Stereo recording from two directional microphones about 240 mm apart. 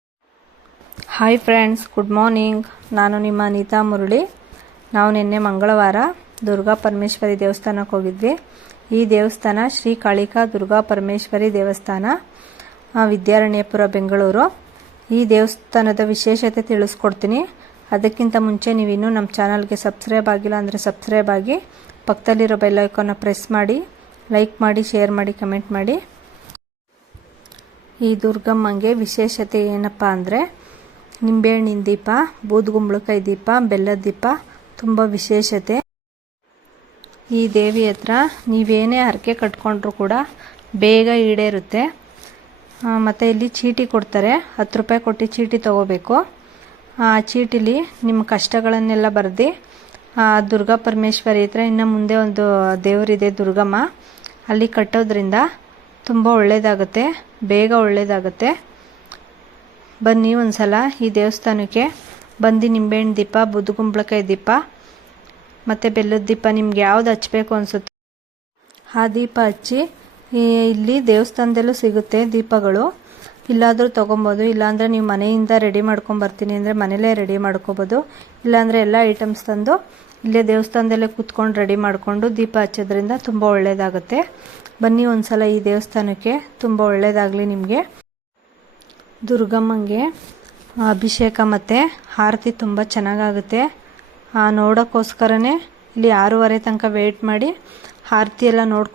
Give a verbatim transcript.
Hi friends, good morning. ನಾನು ನಿಮ್ಮ ನೀತಾ ಮುರಳಿ. ನಾವು ನಿನ್ನೆ ಮಂಗಳವಾರ ದುರ್ಗಾ ಪರಮೇಶ್ವರಿ ದೇವಸ್ಥಾನಕ್ಕೆ ಹೋಗಿದ್ವಿ. ಈ ದೇವಸ್ಥಾನ ಶ್ರೀ ಕಾಳಿಕಾ ದುರ್ಗಾ ಪರಮೇಶ್ವರಿ ದೇವಸ್ಥಾನ, ವಿದ್ಯಾರಣ್ಯಪುರ, ಬೆಂಗಳೂರು. ಈ ದೇವಸ್ಥಾನದ ವಿಶೇಷತೆ ತಿಳಿಸ್ಕೊಡ್ತೀನಿ. ಅದಕ್ಕಿಂತ ಮುಂಚೆ ನೀವಿನ್ನೂ ನಮ್ಮ ಚಾನಲ್ಗೆ ಸಬ್ಸ್ಕ್ರೈಬ್ ಆಗಿಲ್ಲ ಅಂದರೆ ಸಬ್ಸ್ಕ್ರೈಬ್ ಆಗಿ, ಪಕ್ಕದಲ್ಲಿರೋ ಬೆಲ್ ಐಕಾನ್ನ ಪ್ರೆಸ್ ಮಾಡಿ, ಲೈಕ್ ಮಾಡಿ, ಶೇರ್ ಮಾಡಿ, ಕಮೆಂಟ್ ಮಾಡಿ. ಈ ದುರ್ಗಮ್ಮಂಗೆ ವಿಶೇಷತೆ ಏನಪ್ಪ ಅಂದರೆ ನಿಂಬೆಹಣ್ಣಿನ ದೀಪ, ಬೂದುಗುಂಬಳಕಾಯಿ ದೀಪ, ಬೆಲ್ಲದ ದೀಪ ತುಂಬ ವಿಶೇಷತೆ. ಈ ದೇವಿ ಹತ್ರ ನೀವೇನೇ ಹರಕೆ ಕಟ್ಕೊಂಡ್ರೂ ಕೂಡ ಬೇಗ ಈಡೇರುತ್ತೆ. ಮತ್ತು ಇಲ್ಲಿ ಚೀಟಿ ಕೊಡ್ತಾರೆ, ಹತ್ತು ರೂಪಾಯಿ ಕೊಟ್ಟು ಚೀಟಿ ತೊಗೋಬೇಕು. ಆ ಚೀಟಿಲಿ ನಿಮ್ಮ ಕಷ್ಟಗಳನ್ನೆಲ್ಲ ಬರೆದು ದುರ್ಗಾ ಪರಮೇಶ್ವರಿ ಹತ್ರ, ಇನ್ನು ಮುಂದೆ ಒಂದು ದೇವರಿದೆ ದುರ್ಗಮ್ಮ, ಅಲ್ಲಿ ಕಟ್ಟೋದ್ರಿಂದ ತುಂಬ ಒಳ್ಳೆಯದಾಗುತ್ತೆ, ಬೇಗ ಒಳ್ಳೆಯದಾಗುತ್ತೆ. ಬನ್ನಿ ಒಂದು ಸಲ ಈ ದೇವಸ್ಥಾನಕ್ಕೆ ಬಂದು ನಿಂಬೆಹಣ್ಣು ದೀಪ, ಬೂದುಗುಂಬಳಕಾಯಿ ದೀಪ ಮತ್ತು ಬೆಲ್ಲದ ದೀಪ ನಿಮ್ಗೆ ಯಾವ್ದು ಹಚ್ಚಬೇಕು ಅನಿಸುತ್ತೆ ಆ ದೀಪ ಹಚ್ಚಿ. ಇಲ್ಲಿ ದೇವಸ್ಥಾನದಲ್ಲೂ ಸಿಗುತ್ತೆ ದೀಪಗಳು, ಇಲ್ಲಾದರೂ ತೊಗೊಬೋದು. ಇಲ್ಲಾಂದರೆ ನೀವು ಮನೆಯಿಂದ ರೆಡಿ ಮಾಡ್ಕೊಂಬರ್ತೀನಿ ಅಂದರೆ ಮನೇಲೇ ರೆಡಿ ಮಾಡ್ಕೊಬೋದು. ಇಲ್ಲಾಂದರೆ ಎಲ್ಲ ಐಟಮ್ಸ್ ತಂದು ಇಲ್ಲೇ ದೇವಸ್ಥಾನದಲ್ಲೇ ಕೂತ್ಕೊಂಡು ರೆಡಿ ಮಾಡಿಕೊಂಡು ದೀಪ ಹಚ್ಚೋದ್ರಿಂದ ತುಂಬ ಒಳ್ಳೆಯದಾಗುತ್ತೆ. ಬನ್ನಿ ಒಂದು ಸಲ ಈ ದೇವಸ್ಥಾನಕ್ಕೆ, ತುಂಬ ಒಳ್ಳೆಯದಾಗಲಿ ನಿಮಗೆ. ದುರ್ಗಮ್ಮಂಗೆ ಅಭಿಷೇಕ ಮತ್ತು ಆರತಿ ತುಂಬ ಚೆನ್ನಾಗಾಗುತ್ತೆ. ನೋಡೋಕ್ಕೋಸ್ಕರನೇ ಇಲ್ಲಿ ಆರೂವರೆ ತನಕ ವೆಯ್ಟ್ ಮಾಡಿ ಆರತಿ ಎಲ್ಲ ನೋಡ್ಕೊಂಡು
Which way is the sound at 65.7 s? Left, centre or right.
Centre.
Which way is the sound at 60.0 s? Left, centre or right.
Centre.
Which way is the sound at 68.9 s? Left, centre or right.
Centre.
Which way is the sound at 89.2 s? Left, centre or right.
Centre.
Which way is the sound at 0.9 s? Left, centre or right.
Centre.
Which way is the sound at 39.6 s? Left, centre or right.
Centre.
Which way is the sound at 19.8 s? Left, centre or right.
Centre.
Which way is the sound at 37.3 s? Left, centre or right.
Centre.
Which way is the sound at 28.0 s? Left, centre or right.
Centre.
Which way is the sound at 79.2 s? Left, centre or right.
Centre.